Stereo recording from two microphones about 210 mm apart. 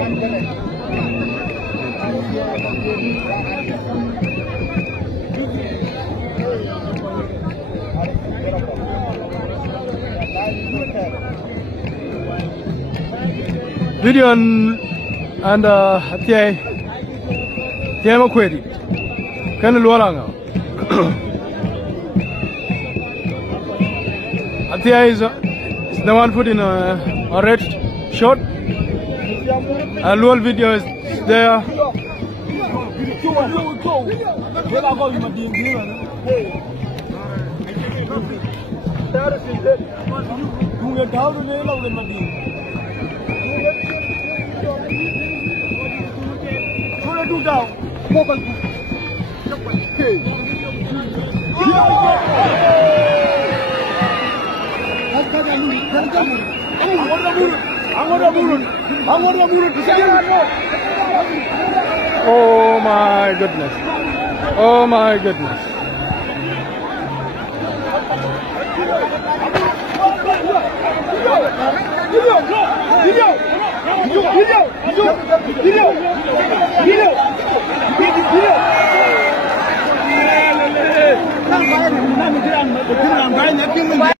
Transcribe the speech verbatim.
Vidiyon anda tiay tiay makwedi kan luaranga tiay is is the one put in a, a red short. A lual video is there. Oh my goodness. Oh my goodness. Video.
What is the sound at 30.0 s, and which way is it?
A man's voice, centre (ahead or behind).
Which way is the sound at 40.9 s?
25° right (ahead or behind).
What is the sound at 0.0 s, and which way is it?
Speech, 45° left (ahead or behind).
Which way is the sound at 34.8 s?
25° right (ahead or behind).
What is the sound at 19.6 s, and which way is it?
Speech, centre (ahead or behind).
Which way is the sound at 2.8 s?
45° left (ahead or behind).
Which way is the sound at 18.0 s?
Centre (ahead or behind).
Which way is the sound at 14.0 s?
Centre (ahead or behind).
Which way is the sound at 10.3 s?
45° left (ahead or behind).